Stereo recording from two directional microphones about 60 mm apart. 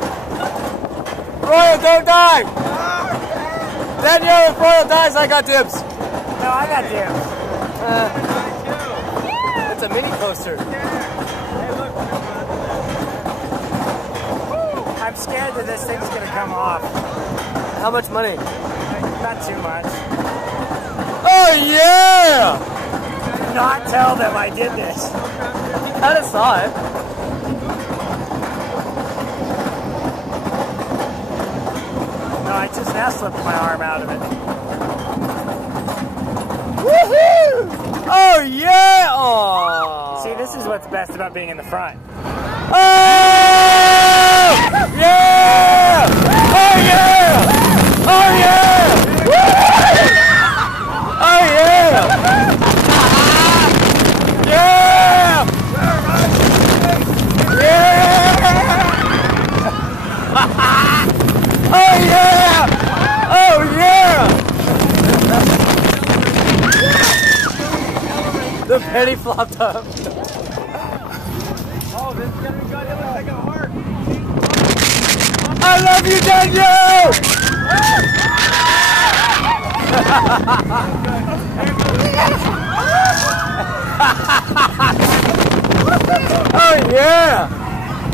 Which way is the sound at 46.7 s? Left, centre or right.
Left.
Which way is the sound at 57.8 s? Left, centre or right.
Left.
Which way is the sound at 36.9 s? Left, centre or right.
Right.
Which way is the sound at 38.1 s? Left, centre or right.
Left.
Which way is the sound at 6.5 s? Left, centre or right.
Right.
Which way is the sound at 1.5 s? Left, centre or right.
Left.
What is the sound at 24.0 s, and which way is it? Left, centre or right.
Speech, right.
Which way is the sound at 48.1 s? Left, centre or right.
Left.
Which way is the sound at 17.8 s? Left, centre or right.
Left.